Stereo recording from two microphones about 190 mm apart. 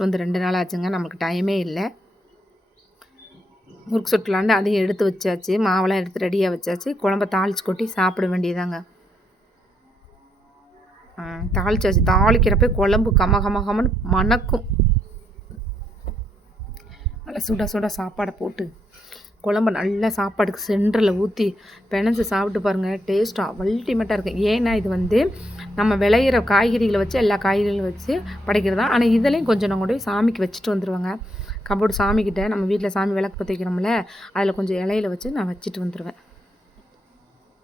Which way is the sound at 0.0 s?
Centre (ahead or behind).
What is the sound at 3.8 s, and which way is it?
A woman's voice, centre (ahead or behind).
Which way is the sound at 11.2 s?
Centre (ahead or behind).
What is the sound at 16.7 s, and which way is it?
Speech, centre (ahead or behind).